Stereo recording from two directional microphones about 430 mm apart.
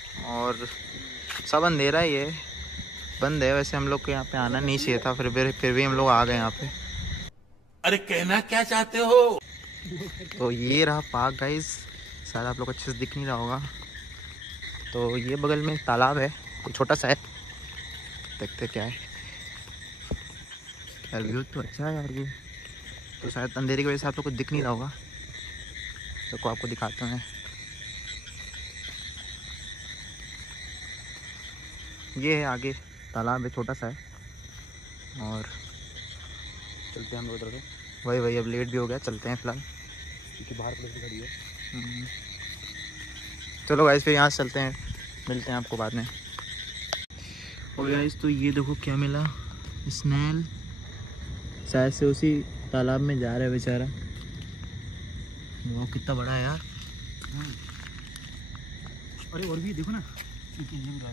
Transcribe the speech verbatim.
और सब अंधेरा ही है, बंद है। वैसे हम लोग को यहाँ पे आना नहीं चाहिए था, फिर भी फिर भी हम लोग आ गए यहाँ पे। अरे कहना क्या चाहते हो? तो ये रहा पार्क गाइस, शायद आप लोग अच्छे से दिख नहीं रहा होगा। तो ये बगल में तालाब है, छोटा सा है, देखते क्या है यार। व्यू तो अच्छा है यार ये, तो शायद अंधेरे की वजह से आप लोग को दिख नहीं रहा होगा, तो आपको दिखाते हैं। ये है आगे तालाब है, छोटा सा है। और चलते हैं हम लोग उधर के। वही वही अब लेट भी हो गया, चलते हैं फिलहाल, क्योंकि बाहर पुलिस भी खड़ी है। चलो गाइस फिर यहाँ से चलते हैं, मिलते हैं आपको बाद में। और गाइस तो ये देखो क्या मिला, स्नेल शायद से उसी तालाब में जा रहा है बेचारा। वो कितना बड़ा है यार। अरे और भी देखो ना,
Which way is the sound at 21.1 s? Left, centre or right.
Centre.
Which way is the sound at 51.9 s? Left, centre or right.
Centre.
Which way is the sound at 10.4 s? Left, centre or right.
Centre.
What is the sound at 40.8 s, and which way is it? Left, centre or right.
Speech, left.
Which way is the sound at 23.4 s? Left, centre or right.
Centre.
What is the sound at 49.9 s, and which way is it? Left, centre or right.
Speech, centre.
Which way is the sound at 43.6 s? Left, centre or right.
Centre.